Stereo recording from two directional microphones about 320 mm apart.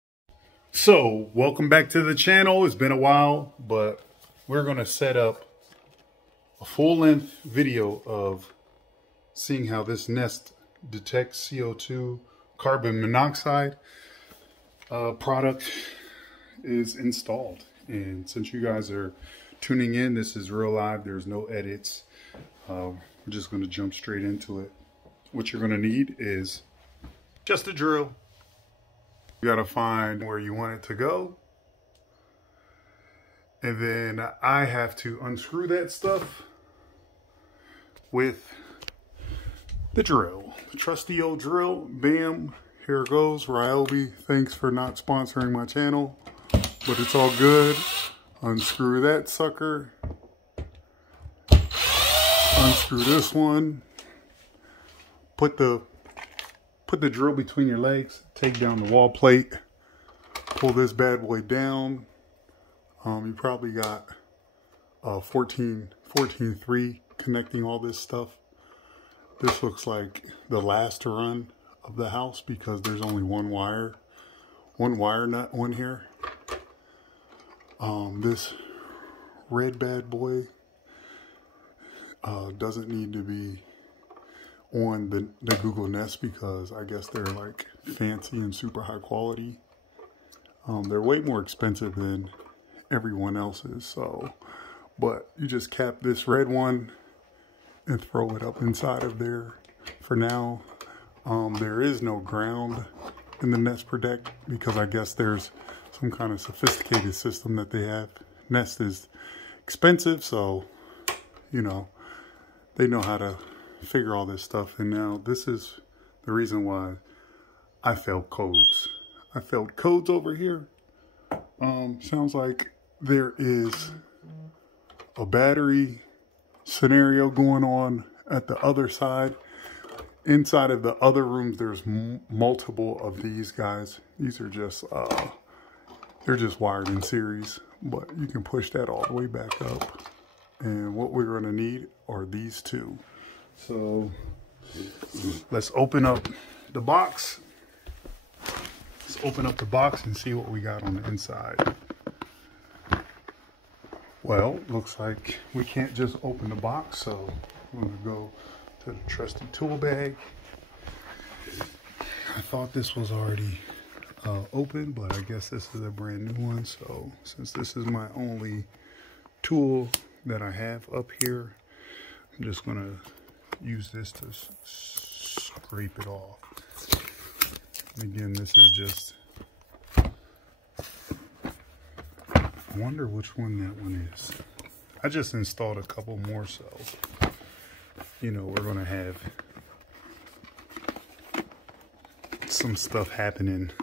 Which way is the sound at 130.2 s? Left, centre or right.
Centre.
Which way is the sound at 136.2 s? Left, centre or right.
Centre.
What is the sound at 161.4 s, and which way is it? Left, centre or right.
Speech, centre.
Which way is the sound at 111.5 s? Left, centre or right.
Centre.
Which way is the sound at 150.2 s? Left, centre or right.
Right.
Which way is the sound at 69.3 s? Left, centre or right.
Centre.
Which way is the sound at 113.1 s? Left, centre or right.
Centre.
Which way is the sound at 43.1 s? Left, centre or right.
Centre.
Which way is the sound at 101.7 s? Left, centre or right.
Centre.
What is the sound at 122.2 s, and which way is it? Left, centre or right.
Speech, centre.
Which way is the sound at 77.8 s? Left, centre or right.
Centre.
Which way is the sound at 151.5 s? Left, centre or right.
Centre.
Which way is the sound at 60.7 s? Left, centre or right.
Centre.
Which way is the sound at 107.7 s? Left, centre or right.
Centre.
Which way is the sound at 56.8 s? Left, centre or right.
Centre.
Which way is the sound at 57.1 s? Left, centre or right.
Centre.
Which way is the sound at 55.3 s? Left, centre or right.
Centre.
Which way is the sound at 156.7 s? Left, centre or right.
Centre.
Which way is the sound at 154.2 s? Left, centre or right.
Centre.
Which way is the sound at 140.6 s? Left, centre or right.
Centre.